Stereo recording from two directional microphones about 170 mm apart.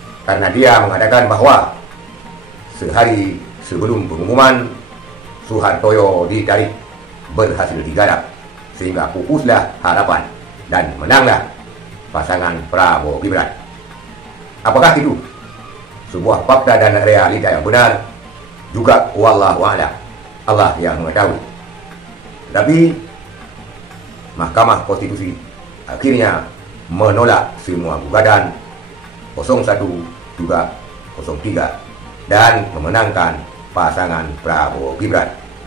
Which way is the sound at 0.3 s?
20° left (ahead or behind).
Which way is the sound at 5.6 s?
20° left (ahead or behind).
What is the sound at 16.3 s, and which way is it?
A man's voice, 25° left (ahead or behind).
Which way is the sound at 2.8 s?
20° left (ahead or behind).